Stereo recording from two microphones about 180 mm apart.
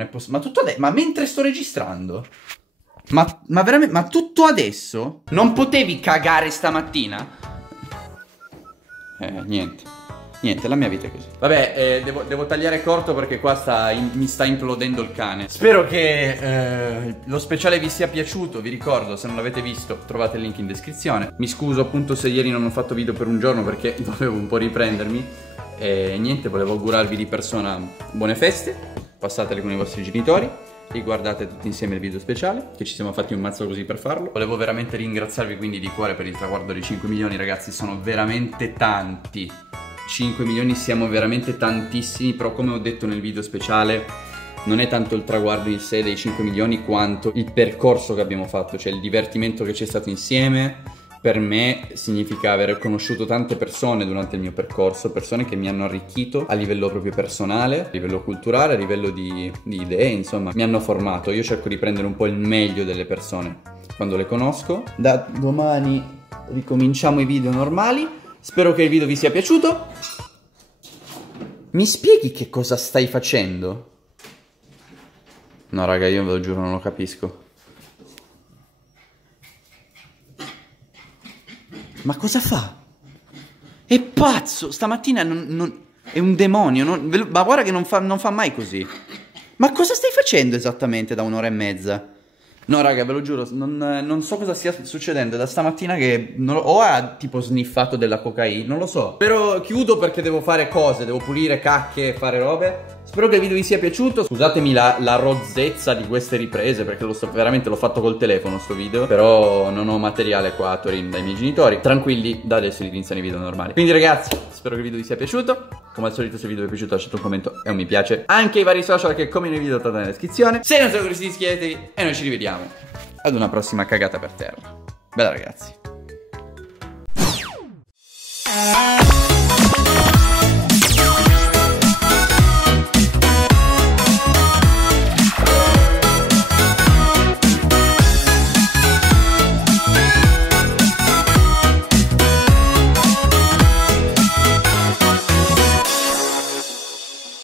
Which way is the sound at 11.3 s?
15° right (ahead or behind).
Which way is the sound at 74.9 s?
Centre (ahead or behind).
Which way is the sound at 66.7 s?
Centre (ahead or behind).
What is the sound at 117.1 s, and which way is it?
Speech, centre (ahead or behind).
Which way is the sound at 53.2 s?
30° right (ahead or behind).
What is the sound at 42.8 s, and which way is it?
Speech, centre (ahead or behind).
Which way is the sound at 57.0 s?
40° right (ahead or behind).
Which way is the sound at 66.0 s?
Centre (ahead or behind).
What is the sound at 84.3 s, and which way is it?
A woman's voice, 5° left (ahead or behind).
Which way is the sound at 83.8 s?
Centre (ahead or behind).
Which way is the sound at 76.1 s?
Centre (ahead or behind).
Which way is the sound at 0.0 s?
Centre (ahead or behind).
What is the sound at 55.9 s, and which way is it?
Speech, centre (ahead or behind).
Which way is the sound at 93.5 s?
15° left (ahead or behind).